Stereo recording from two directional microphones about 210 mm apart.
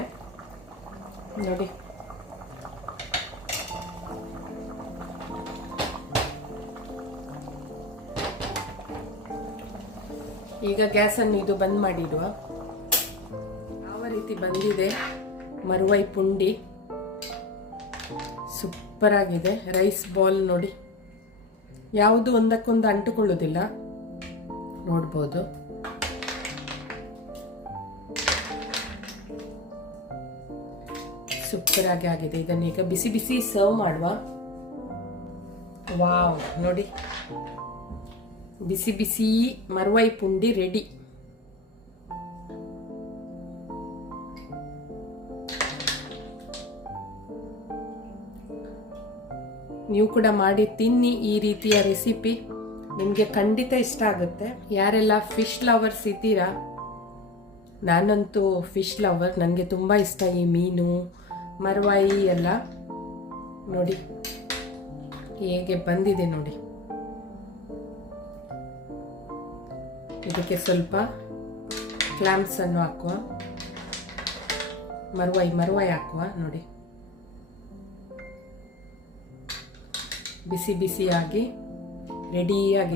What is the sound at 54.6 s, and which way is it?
A woman's voice, 55° left (ahead or behind).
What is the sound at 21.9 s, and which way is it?
A woman's voice, 50° left (ahead or behind).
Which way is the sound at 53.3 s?
40° left (ahead or behind).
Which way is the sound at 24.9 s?
55° left (ahead or behind).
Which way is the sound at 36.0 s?
55° left (ahead or behind).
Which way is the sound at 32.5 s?
55° left (ahead or behind).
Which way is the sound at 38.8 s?
50° left (ahead or behind).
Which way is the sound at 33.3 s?
30° left (ahead or behind).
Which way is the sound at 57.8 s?
50° left (ahead or behind).